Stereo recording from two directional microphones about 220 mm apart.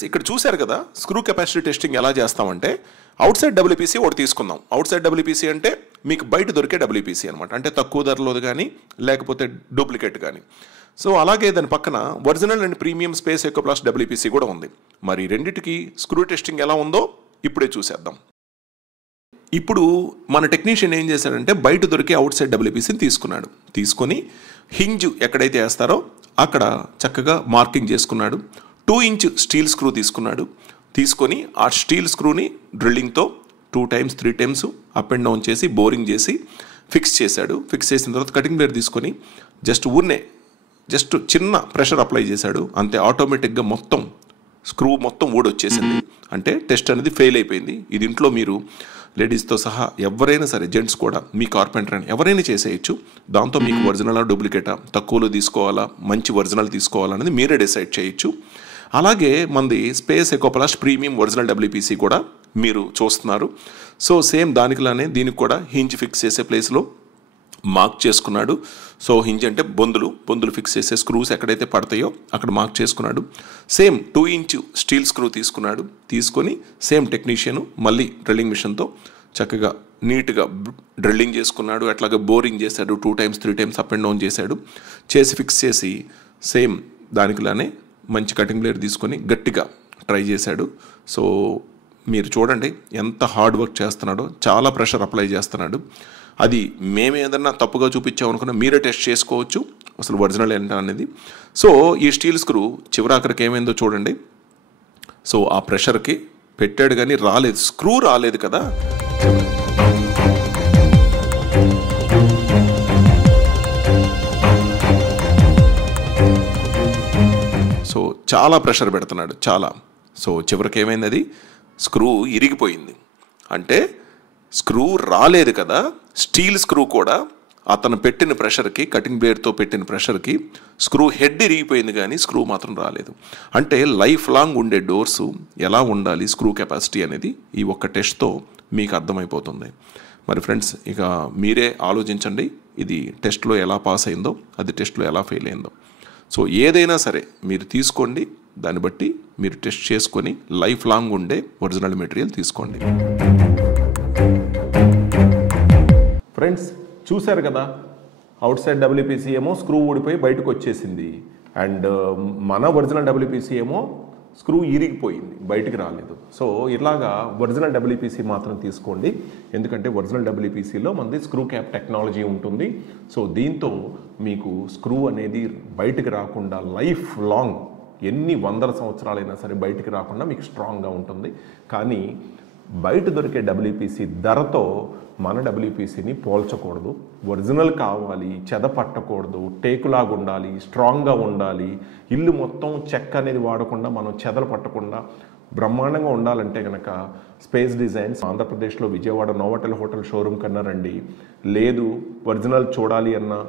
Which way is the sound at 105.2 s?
5° right (ahead or behind).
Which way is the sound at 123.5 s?
5° right (ahead or behind).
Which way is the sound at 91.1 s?
5° right (ahead or behind).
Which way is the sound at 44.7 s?
15° right (ahead or behind).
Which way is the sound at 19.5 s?
5° right (ahead or behind).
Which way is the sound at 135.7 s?
5° right (ahead or behind).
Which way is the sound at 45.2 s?
5° right (ahead or behind).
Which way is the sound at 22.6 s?
5° right (ahead or behind).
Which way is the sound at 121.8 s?
5° right (ahead or behind).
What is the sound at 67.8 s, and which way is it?
Speech, 5° right (ahead or behind).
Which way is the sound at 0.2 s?
5° right (ahead or behind).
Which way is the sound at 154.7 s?
Centre (ahead or behind).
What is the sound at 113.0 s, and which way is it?
Music, centre (ahead or behind).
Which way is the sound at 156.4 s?
10° right (ahead or behind).